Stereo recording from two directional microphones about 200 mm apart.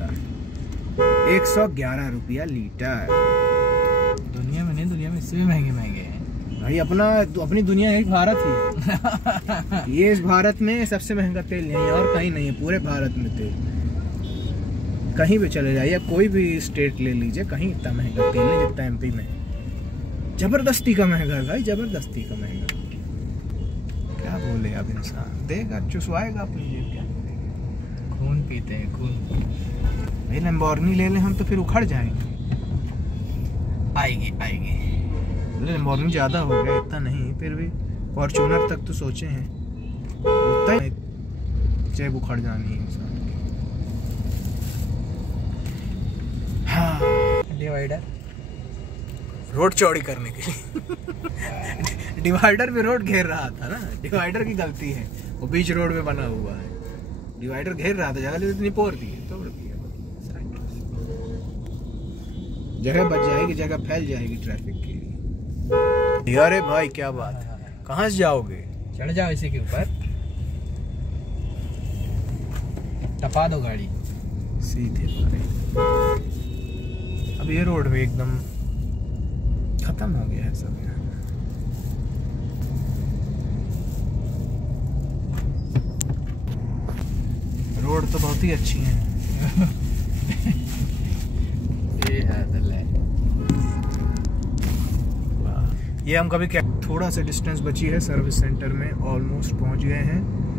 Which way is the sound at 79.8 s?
10° right (ahead or behind).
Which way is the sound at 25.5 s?
Centre (ahead or behind).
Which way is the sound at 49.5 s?
5° left (ahead or behind).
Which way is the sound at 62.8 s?
10° right (ahead or behind).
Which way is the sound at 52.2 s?
Centre (ahead or behind).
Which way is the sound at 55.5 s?
Centre (ahead or behind).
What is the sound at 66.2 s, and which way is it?
Speech, centre (ahead or behind).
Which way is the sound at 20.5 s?
10° right (ahead or behind).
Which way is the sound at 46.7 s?
Centre (ahead or behind).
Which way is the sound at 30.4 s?
5° right (ahead or behind).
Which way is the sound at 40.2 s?
20° left (ahead or behind).